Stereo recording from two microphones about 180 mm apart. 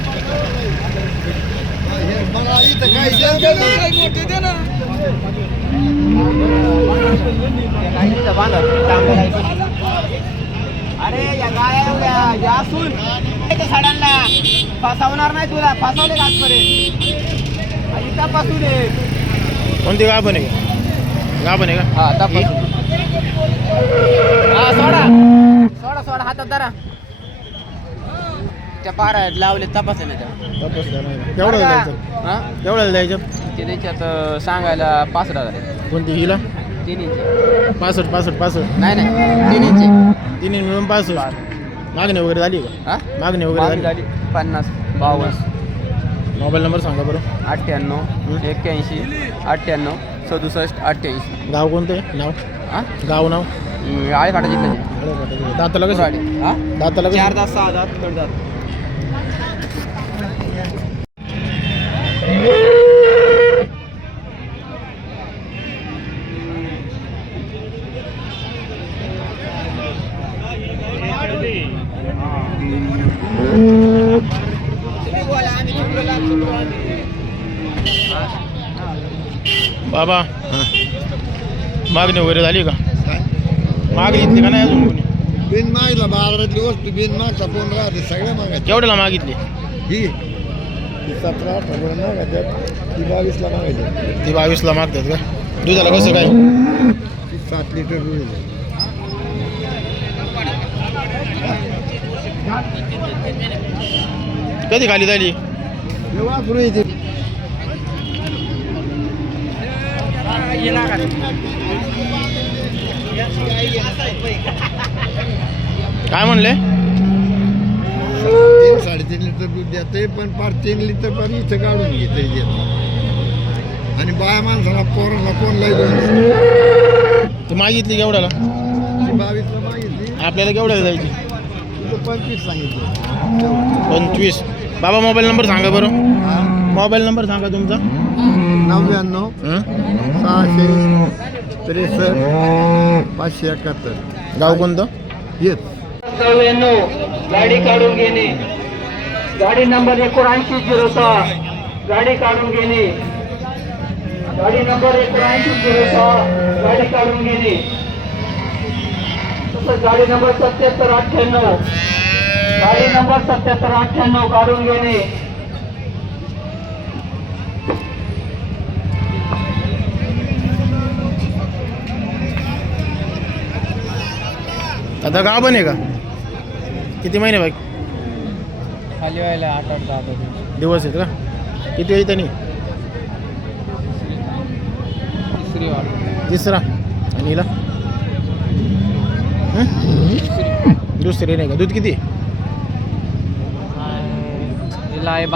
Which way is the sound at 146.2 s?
70° left (ahead or behind).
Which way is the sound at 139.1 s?
20° right (ahead or behind).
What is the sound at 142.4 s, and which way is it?
Cattle, 40° left (ahead or behind).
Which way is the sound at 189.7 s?
50° left (ahead or behind).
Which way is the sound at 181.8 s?
Centre (ahead or behind).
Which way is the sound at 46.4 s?
35° left (ahead or behind).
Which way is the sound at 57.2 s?
40° right (ahead or behind).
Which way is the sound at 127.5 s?
50° left (ahead or behind).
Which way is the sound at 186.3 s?
20° right (ahead or behind).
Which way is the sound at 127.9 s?
35° left (ahead or behind).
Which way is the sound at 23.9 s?
35° left (ahead or behind).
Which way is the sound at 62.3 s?
40° left (ahead or behind).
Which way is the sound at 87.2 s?
55° left (ahead or behind).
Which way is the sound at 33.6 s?
5° right (ahead or behind).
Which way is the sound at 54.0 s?
5° right (ahead or behind).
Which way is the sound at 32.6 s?
10° left (ahead or behind).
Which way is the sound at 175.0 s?
10° left (ahead or behind).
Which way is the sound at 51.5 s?
20° left (ahead or behind).